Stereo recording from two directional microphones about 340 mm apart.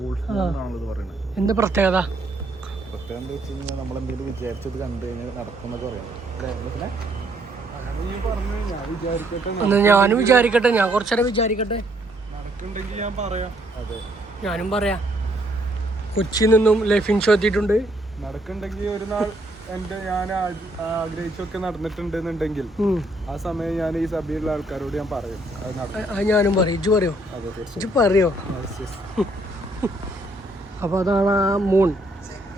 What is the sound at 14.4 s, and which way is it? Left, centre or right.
Speech, centre.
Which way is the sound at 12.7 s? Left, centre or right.
Right.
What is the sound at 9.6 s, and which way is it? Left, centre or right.
Speech, centre.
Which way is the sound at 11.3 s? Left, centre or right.
Centre.